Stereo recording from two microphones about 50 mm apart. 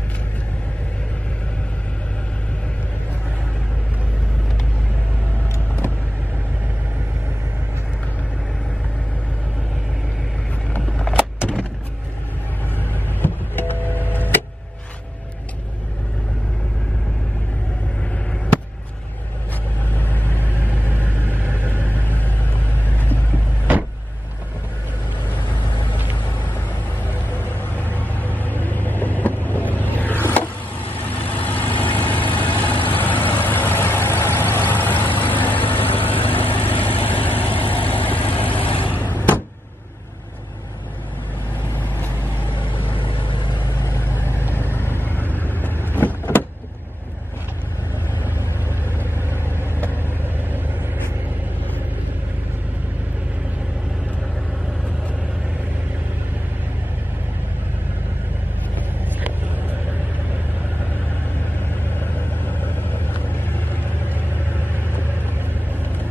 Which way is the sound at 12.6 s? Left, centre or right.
Left.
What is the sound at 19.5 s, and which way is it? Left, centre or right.
Vehicle, left.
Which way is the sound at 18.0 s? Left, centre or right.
Left.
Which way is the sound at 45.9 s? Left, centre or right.
Left.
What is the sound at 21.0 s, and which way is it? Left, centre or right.
Vehicle, right.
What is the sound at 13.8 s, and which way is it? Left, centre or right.
Music, left.